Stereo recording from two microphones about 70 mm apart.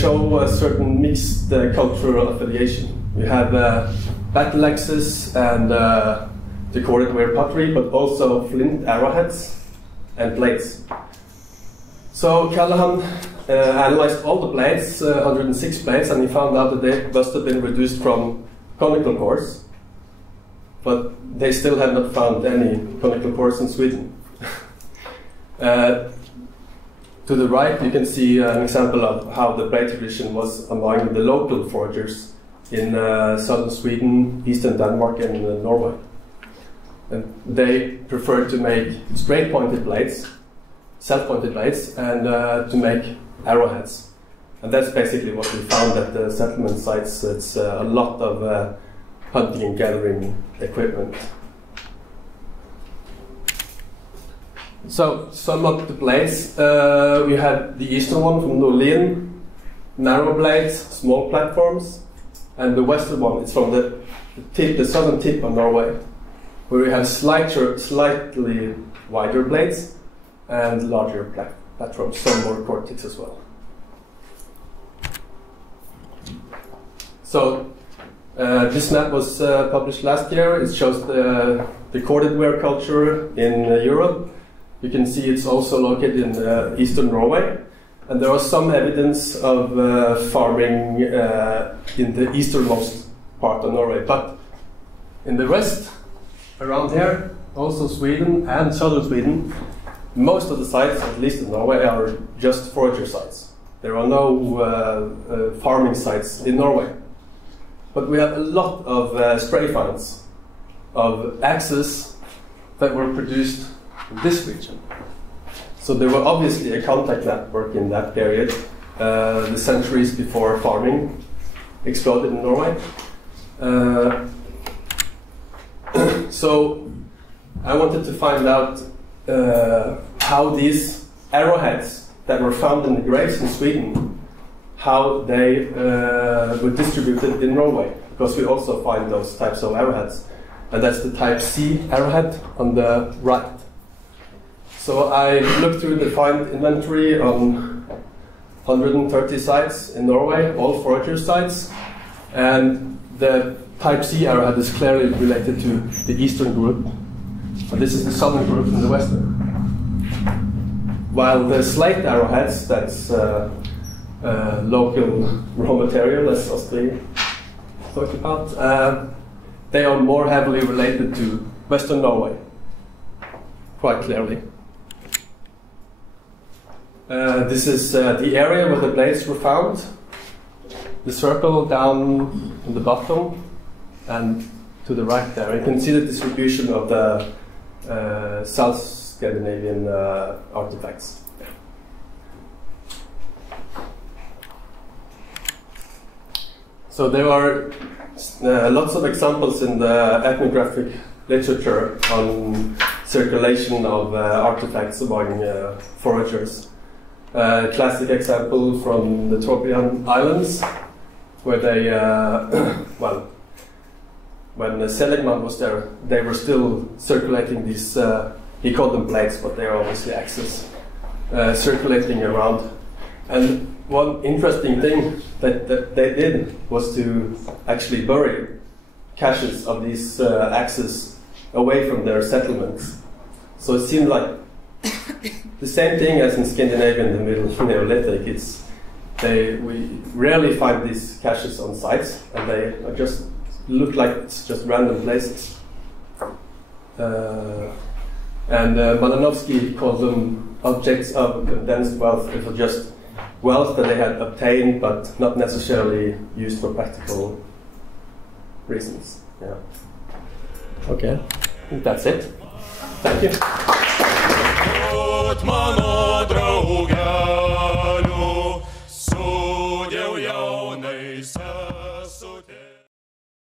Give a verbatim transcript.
show a certain mixed uh, cultural affiliation. We have uh, battle axes and uh, decorated ware pottery, but also flint arrowheads and blades. So Callahan uh, analyzed all the blades, uh, one hundred six blades, and he found out that they must have been reduced from conical cores, but they still have not found any conical cores in Sweden. uh, to the right you can see an example of how the blade tradition was among the local forgers in uh, southern Sweden, eastern Denmark and uh, Norway. And they preferred to make straight pointed blades, self-pointed blades, and uh, to make arrowheads. And that's basically what we found at the settlement sites. It's uh, a lot of uh, hunting and gathering equipment. So, some of the blades, uh, we had the eastern one from Norlén, narrow blades, small platforms, and the western one is from the, the tip, the southern tip of Norway, where we have slighter, slightly wider blades and larger plat platforms, some more cortex as well. So uh, this map was uh, published last year. It shows the decorded ware culture in uh, Europe. You can see it's also located in uh, eastern Norway, and there was some evidence of uh, farming uh, in the easternmost part of Norway, but in the rest around here, also Sweden and southern Sweden, most of the sites, at least in Norway, are just forager sites. There are no uh, uh, farming sites in Norway. But we have a lot of uh, stray finds of axes that were produced in this region. So there were obviously a contact network in that period, uh, the centuries before farming exploded in Norway. Uh, so I wanted to find out uh, how these arrowheads that were found in the graves in Sweden, how they uh, were distributed in Norway, because we also find those types of arrowheads. And that's the type C arrowhead on the right. So I looked through the find inventory on one hundred thirty sites in Norway, all forager sites, and the type C arrowhead is clearly related to the eastern group, and this is the southern group and the western. While the slate arrowheads, that's uh, uh, local raw material, as Astrid talked about, uh, they are more heavily related to western Norway, quite clearly. Uh, this is uh, the area where the blades were found. The circle down in the bottom and to the right there. You can see the distribution of the uh, South Scandinavian uh, artifacts. So there are uh, lots of examples in the ethnographic literature on circulation of uh, artifacts among uh, foragers. Uh, classic example from the Trobriand Islands, where they, uh, well, when uh, Seligman was there, they were still circulating these, uh, he called them blades, but they are obviously axes, uh, circulating around. And one interesting thing that, that they did was to actually bury caches of these uh, axes away from their settlements. So it seemed like the same thing as in Scandinavia in the Middle Neolithic. It's they we rarely find these caches on sites, and they are just look like it's just random places. Uh, and uh, Malinowski called them objects of condensed wealth. It was just wealth that they had obtained, but not necessarily used for practical reasons. Yeah. Okay, I think that's it. Thank you. Mano draugelių, sudėjau jaunai sesutė.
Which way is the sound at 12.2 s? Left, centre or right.
Right.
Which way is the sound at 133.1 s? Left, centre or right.
Right.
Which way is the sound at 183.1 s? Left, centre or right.
Right.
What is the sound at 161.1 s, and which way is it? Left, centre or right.
A man's voice, right.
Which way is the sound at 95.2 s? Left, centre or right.
Right.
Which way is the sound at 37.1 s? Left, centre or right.
Right.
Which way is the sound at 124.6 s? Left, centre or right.
Right.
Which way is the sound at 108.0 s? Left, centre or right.
Right.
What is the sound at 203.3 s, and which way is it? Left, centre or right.
Speech, right.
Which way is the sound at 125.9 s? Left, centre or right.
Right.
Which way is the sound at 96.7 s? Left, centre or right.
Centre.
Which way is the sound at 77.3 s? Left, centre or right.
Right.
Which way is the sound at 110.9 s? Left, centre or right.
Right.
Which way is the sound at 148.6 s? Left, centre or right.
Right.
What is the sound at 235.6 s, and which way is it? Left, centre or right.
A man's voice, right.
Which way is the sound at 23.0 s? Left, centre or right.
Right.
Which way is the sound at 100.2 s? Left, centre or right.
Right.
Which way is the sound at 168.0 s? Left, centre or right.
Right.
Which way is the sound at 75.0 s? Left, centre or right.
Left.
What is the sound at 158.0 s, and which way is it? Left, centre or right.
A man's voice, centre.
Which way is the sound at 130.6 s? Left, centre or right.
Right.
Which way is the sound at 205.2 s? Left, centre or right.
Right.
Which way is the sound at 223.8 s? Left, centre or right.
Right.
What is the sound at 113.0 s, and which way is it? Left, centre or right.
A man's voice, centre.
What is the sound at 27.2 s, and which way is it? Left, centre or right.
Speech, right.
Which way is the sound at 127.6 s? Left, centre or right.
Right.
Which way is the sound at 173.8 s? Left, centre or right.
Right.